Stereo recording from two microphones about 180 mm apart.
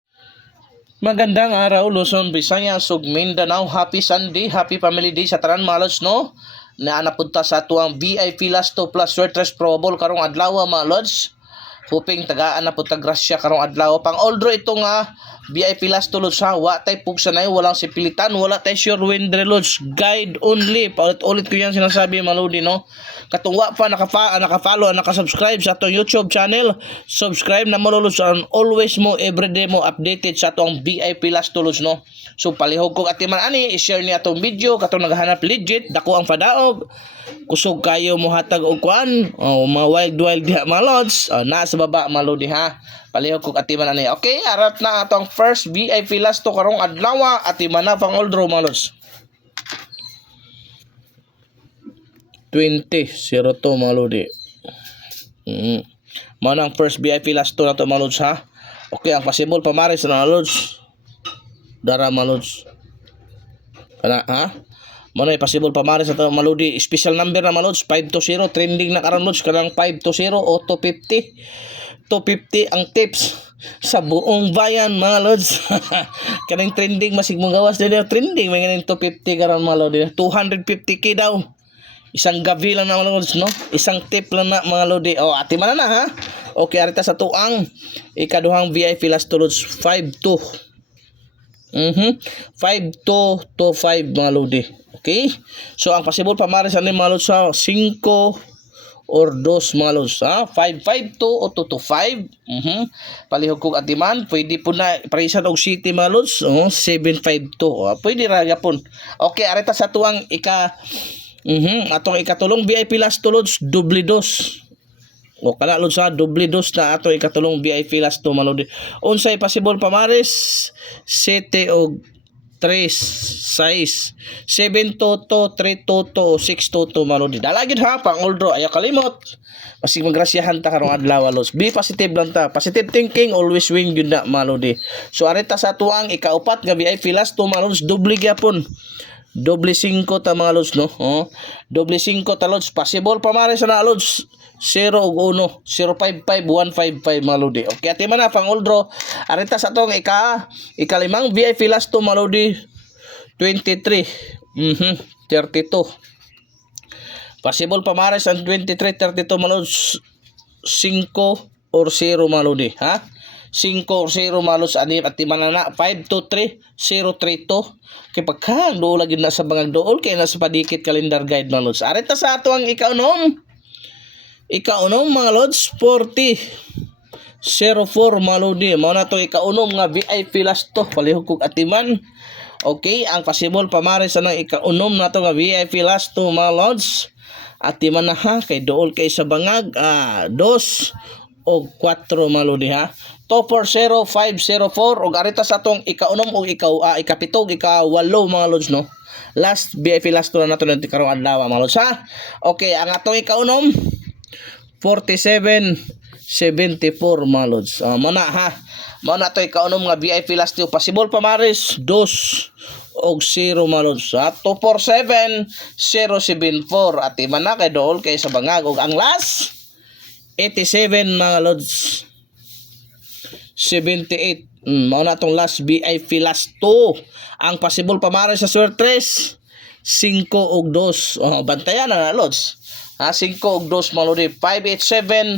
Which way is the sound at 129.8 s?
45° right (ahead or behind).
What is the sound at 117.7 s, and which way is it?
Speech, 40° right (ahead or behind).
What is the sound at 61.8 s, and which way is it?
Speech, 45° right (ahead or behind).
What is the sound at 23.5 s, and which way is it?
A man's voice, 25° right (ahead or behind).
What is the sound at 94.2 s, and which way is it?
Speech, 50° right (ahead or behind).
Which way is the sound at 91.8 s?
55° right (ahead or behind).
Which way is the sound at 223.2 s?
40° right (ahead or behind).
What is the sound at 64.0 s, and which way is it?
Speech, 45° right (ahead or behind).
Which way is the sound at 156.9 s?
40° right (ahead or behind).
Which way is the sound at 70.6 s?
40° right (ahead or behind).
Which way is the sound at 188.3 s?
35° right (ahead or behind).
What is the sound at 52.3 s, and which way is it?
Speech, 45° right (ahead or behind).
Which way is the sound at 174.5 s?
35° right (ahead or behind).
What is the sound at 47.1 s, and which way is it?
Speech, 20° right (ahead or behind).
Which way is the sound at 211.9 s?
40° right (ahead or behind).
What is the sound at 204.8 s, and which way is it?
Speech, 55° right (ahead or behind).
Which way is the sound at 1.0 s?
40° right (ahead or behind).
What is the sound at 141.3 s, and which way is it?
Speech, 35° right (ahead or behind).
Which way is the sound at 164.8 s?
30° right (ahead or behind).